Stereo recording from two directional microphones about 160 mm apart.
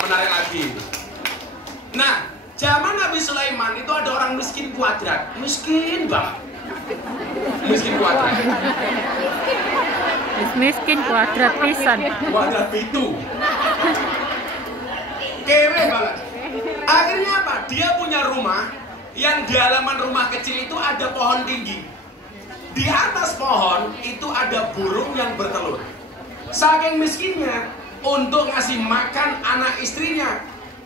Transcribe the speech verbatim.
menarik lagi. Nah, zaman Nabi Sulaiman itu ada orang miskin kuadrat, miskin banget, miskin kuadrat, miskin kuadrat pisan, kuadrat itu, kewe banget. Akhirnya apa? Dia punya rumah yang di halaman rumah kecil itu ada pohon tinggi. Di atas pohon itu ada burung yang bertelur. Saking miskinnya, untuk ngasih makan anak istrinya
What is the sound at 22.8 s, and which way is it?
A woman's voice, 15° left (ahead or behind).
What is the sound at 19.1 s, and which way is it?
A woman's voice, 15° left (ahead or behind).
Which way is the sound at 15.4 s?
20° left (ahead or behind).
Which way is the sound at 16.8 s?
15° left (ahead or behind).